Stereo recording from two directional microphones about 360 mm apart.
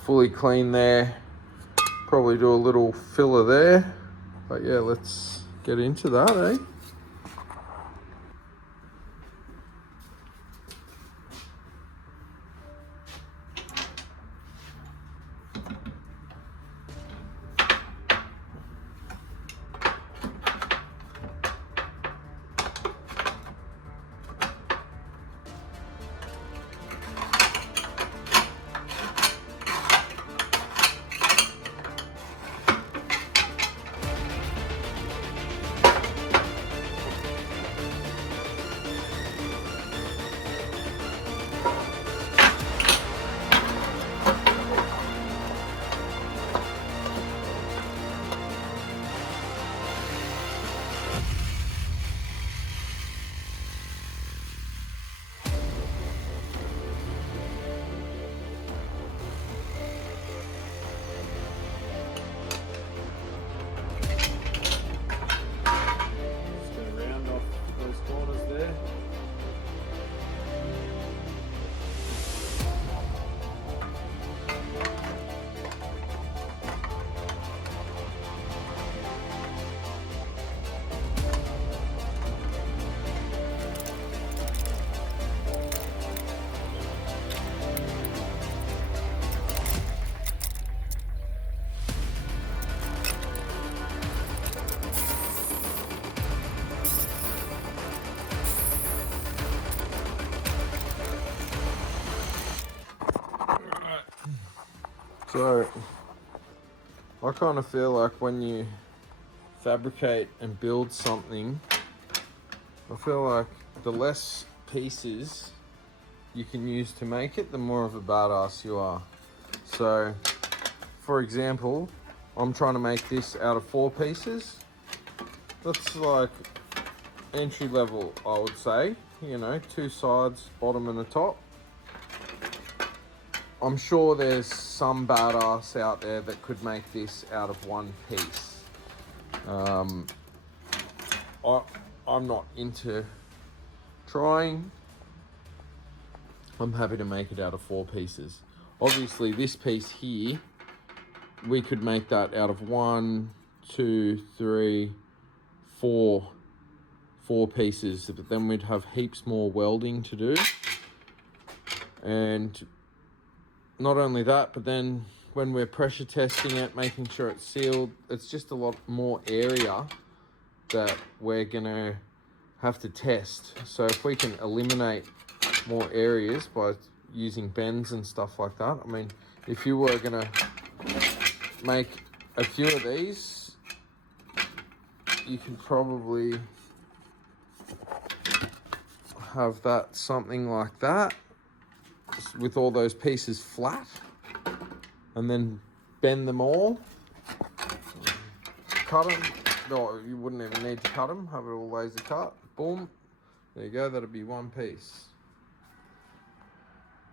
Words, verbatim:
fully clean there. Probably do a little filler there. But yeah, let's get into that, eh? So, I kind of feel like when you fabricate and build something, I feel like the less pieces you can use to make it, the more of a badass you are. So, for example, I'm trying to make this out of four pieces. That's like entry level, I would say. You know, two sides, bottom and the top. I'm sure there's some badass out there that could make this out of one piece. Um, I, I'm not into trying. I'm happy to make it out of four pieces. Obviously, this piece here, we could make that out of one, two, three, four, four pieces. But then we'd have heaps more welding to do. And not only that, but then when we're pressure testing it, making sure it's sealed, it's just a lot more area that we're gonna have to test. So if we can eliminate more areas by using bends and stuff like that, I mean, if you were gonna make a few of these, you could probably have that something like that, with all those pieces flat, and then bend them all, cut them. No, you wouldn't even need to cut them, have it all laser cut, boom, there you go, that'll be one piece.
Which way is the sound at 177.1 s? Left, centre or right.
Centre.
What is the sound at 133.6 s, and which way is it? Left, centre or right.
Speech, centre.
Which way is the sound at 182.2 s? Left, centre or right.
Left.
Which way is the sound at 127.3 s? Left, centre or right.
Centre.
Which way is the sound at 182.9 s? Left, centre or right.
Centre.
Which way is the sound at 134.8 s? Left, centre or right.
Centre.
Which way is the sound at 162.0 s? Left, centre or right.
Centre.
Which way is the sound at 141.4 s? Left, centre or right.
Centre.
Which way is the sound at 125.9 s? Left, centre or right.
Centre.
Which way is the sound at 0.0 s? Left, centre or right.
Centre.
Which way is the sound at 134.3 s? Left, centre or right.
Left.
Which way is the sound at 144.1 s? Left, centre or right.
Centre.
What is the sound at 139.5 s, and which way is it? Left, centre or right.
Speech, centre.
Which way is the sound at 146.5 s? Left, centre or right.
Centre.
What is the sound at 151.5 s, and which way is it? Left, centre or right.
Speech, centre.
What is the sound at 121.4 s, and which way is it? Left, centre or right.
Speech, centre.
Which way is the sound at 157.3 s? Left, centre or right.
Centre.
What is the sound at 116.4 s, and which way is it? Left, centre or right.
Speech, centre.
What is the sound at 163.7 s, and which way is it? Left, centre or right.
Speech, centre.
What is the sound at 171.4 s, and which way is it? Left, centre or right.
Speech, centre.